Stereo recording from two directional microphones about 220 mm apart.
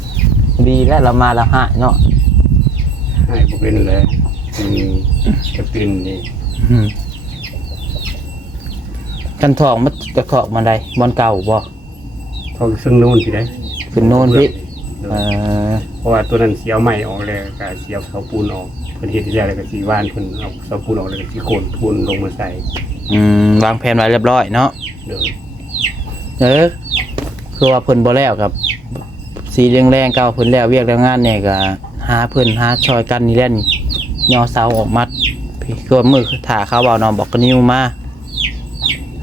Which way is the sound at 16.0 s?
5° right (ahead or behind).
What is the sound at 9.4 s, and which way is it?
Speech, 15° right (ahead or behind).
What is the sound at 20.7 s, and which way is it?
Speech, 10° right (ahead or behind).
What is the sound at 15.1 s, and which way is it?
Livestock, 20° right (ahead or behind).